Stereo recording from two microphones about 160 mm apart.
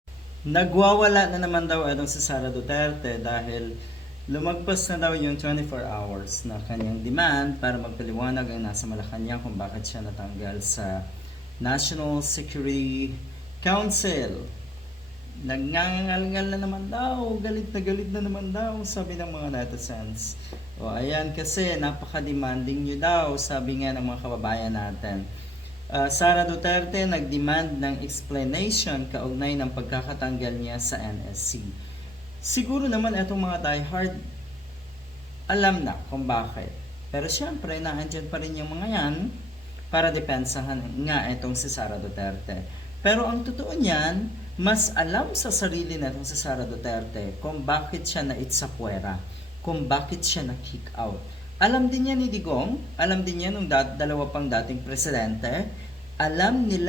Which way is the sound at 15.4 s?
25° left (ahead or behind).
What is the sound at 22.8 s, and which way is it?
Music, 35° left (ahead or behind).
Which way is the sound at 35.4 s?
25° left (ahead or behind).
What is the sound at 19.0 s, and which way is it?
Speech, 25° left (ahead or behind).